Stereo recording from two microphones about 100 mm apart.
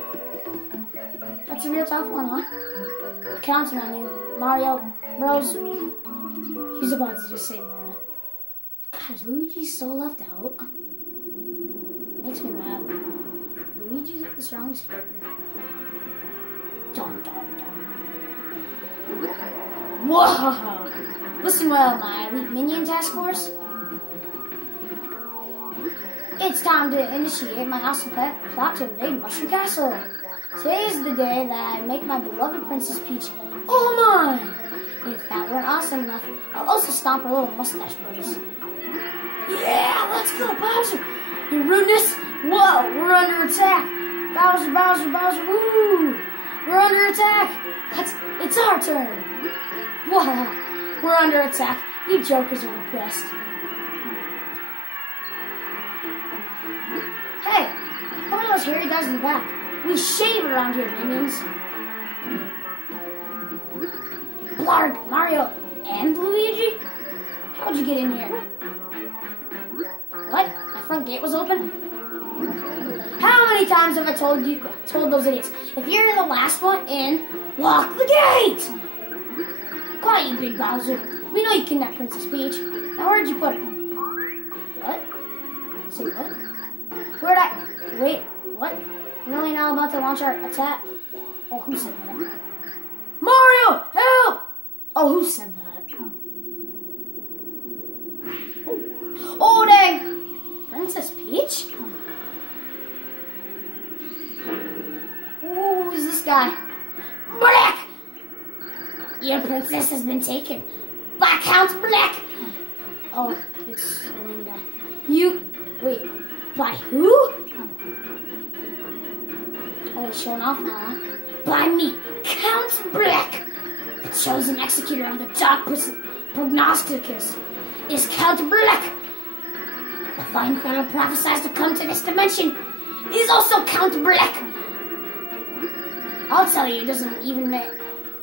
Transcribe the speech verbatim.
That's a real tough one, huh? I'm counting on you. Mario Bros. He's about to just say Mario. Gosh, Luigi's so left out. Makes me mad. Luigi's like the strongest character. Dun, dun, dun. Whoa! Listen well, my elite minion task force. It's time to initiate my awesome plot to invade Mushroom Castle. Today is the day that I make my beloved Princess Peach all mine. If that weren't awesome enough, I'll also stomp her little mustache buddies. Yeah, let's go, Bowser! You rudeness! Whoa, we're under attack! Bowser, Bowser, Bowser, woo! We're under attack! That's, it's our turn! Whoa, we're under attack. You jokers are the best. Hey, come on those hairy guys in the back. We shave around here, minions. Blarg, Mario, and Luigi? How'd you get in here? What? My front gate was open? How many times have I told you, told those idiots, if you're the last one in, lock the gate! Quiet, you big Bowser. We know you kidnapped Princess Peach. Now where'd you put her? What? Say what? Where'd I... Wait, what? I'm really now about to launch our attack? Oh, who said that? Mario! Help! Oh, who said that? Oh, dang! Princess Peach? Oh, who's this guy? Black! Your princess has been taken by Count Black! Oh, it's a lame guy. You... Wait, by who? Oh, he's showing off now, huh? By me, Count Black! The chosen executor of the Dark Prognosticus is Count Black! The fine fellow prophesied to come to this dimension is also Count Black! I'll tell you, it doesn't even make...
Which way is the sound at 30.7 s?
45° left (ahead or behind).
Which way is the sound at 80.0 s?
45° left (ahead or behind).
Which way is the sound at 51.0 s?
50° left (ahead or behind).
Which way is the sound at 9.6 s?
40° left (ahead or behind).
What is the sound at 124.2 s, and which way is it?
A woman's voice, 40° left (ahead or behind).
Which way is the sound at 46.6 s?
45° left (ahead or behind).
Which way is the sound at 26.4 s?
45° left (ahead or behind).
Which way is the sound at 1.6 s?
50° left (ahead or behind).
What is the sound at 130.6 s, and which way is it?
A woman's voice, 50° left (ahead or behind).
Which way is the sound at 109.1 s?
40° left (ahead or behind).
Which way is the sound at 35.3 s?
45° left (ahead or behind).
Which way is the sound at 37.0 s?
45° left (ahead or behind).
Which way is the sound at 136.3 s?
45° left (ahead or behind).